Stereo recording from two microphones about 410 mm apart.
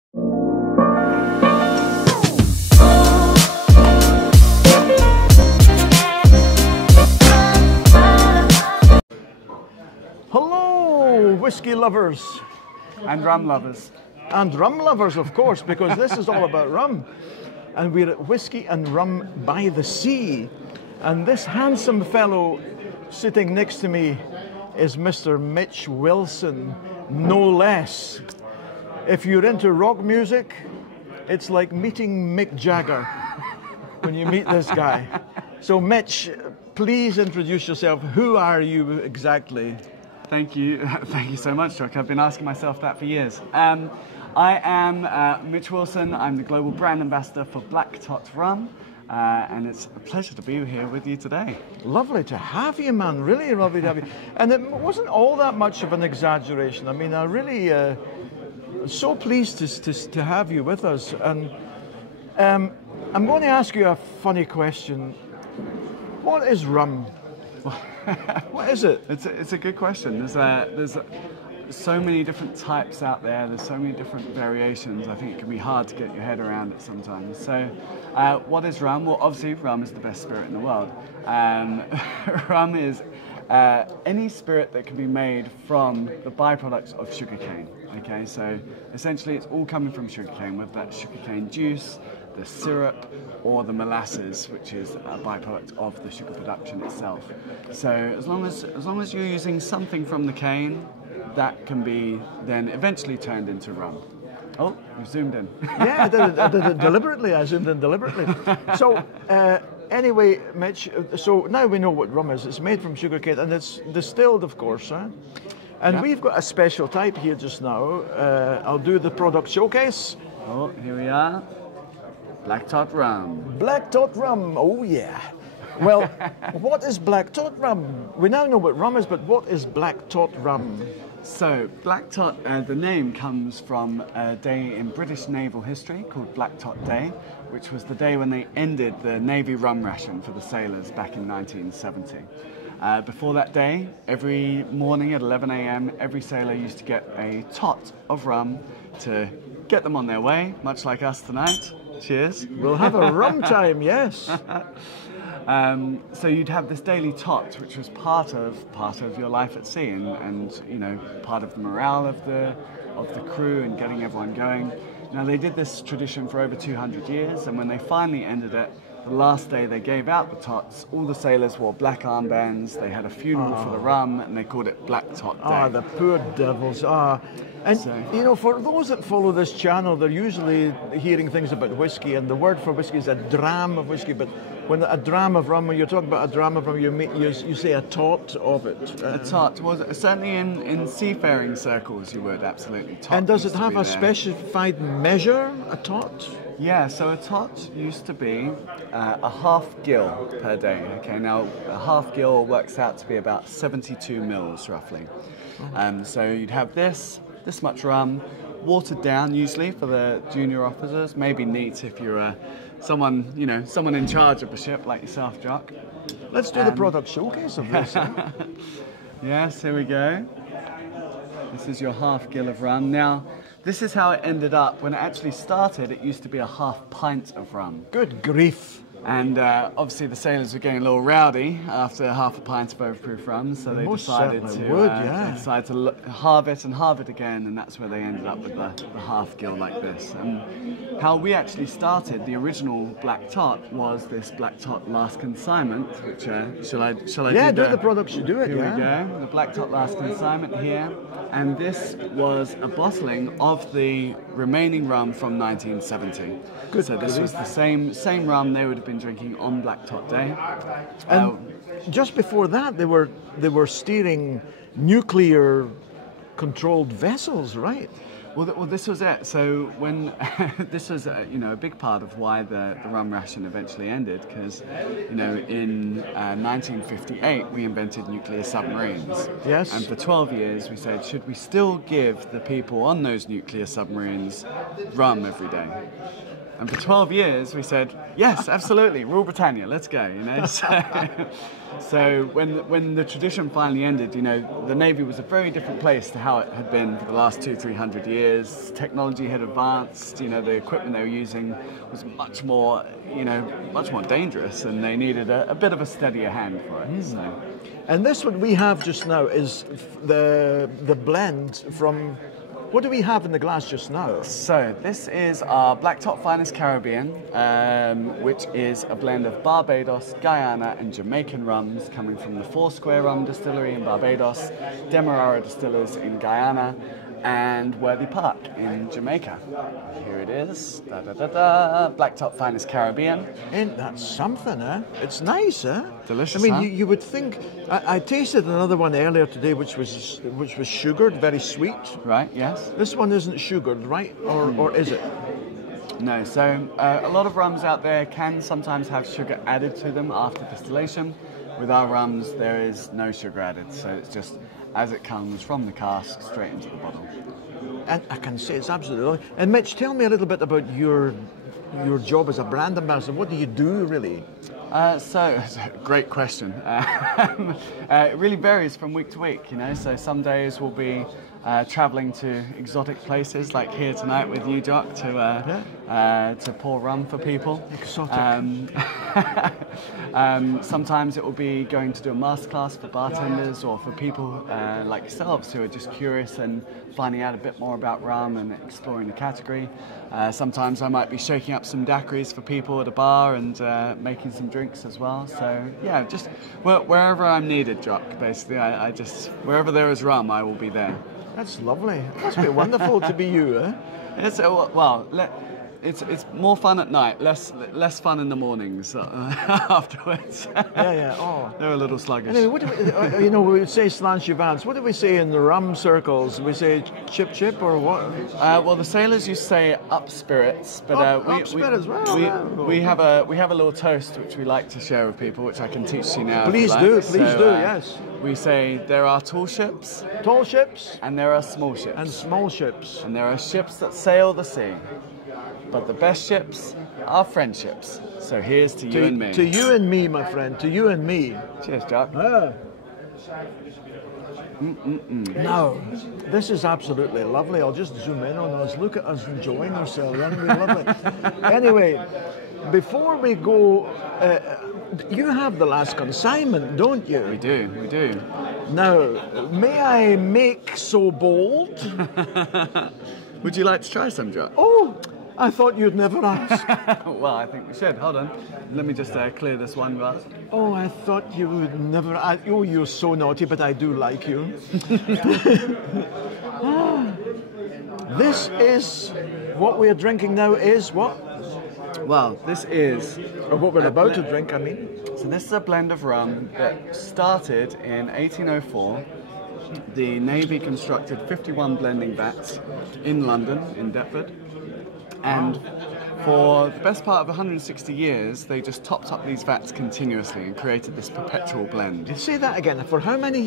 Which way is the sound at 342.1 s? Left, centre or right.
Right.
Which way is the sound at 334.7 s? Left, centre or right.
Left.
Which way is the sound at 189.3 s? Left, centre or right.
Right.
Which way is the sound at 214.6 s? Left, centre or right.
Right.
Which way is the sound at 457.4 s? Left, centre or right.
Right.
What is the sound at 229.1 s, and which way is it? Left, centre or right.
Speech, right.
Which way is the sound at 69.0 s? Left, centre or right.
Right.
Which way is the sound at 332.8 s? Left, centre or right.
Right.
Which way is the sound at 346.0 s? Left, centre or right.
Right.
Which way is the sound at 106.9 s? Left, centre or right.
Left.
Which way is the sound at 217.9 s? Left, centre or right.
Right.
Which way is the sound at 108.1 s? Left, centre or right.
Right.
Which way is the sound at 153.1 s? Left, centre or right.
Left.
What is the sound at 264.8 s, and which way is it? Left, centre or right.
Speech, left.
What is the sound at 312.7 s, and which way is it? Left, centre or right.
A man's voice, left.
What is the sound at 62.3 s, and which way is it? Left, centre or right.
Speech, left.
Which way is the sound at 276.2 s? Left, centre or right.
Right.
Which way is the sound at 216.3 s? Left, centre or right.
Left.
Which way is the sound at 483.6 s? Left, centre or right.
Left.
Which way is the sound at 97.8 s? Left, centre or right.
Right.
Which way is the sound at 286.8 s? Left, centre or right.
Right.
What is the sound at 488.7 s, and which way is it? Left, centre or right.
Speech, right.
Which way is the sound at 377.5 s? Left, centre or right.
Right.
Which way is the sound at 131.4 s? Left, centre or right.
Right.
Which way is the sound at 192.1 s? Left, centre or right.
Right.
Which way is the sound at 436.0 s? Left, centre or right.
Right.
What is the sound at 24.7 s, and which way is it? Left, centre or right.
A man's voice, left.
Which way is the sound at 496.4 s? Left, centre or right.
Right.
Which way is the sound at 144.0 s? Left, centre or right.
Right.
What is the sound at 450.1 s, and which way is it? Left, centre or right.
Speech, right.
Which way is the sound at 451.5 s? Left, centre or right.
Left.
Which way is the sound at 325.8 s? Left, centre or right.
Right.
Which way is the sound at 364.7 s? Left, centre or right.
Right.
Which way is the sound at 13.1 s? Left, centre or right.
Right.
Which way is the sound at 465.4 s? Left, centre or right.
Left.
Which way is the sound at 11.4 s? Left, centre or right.
Left.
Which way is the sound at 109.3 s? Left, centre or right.
Left.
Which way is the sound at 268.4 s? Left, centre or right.
Right.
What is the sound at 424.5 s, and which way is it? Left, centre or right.
Speech, right.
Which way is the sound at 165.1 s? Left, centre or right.
Right.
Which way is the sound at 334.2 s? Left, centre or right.
Left.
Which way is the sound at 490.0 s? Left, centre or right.
Right.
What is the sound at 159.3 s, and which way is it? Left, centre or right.
A man's voice, right.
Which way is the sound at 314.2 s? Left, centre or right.
Right.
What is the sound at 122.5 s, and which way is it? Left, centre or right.
Speech, right.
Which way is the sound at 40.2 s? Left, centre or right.
Right.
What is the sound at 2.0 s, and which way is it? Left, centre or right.
Music, centre.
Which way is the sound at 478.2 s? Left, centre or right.
Left.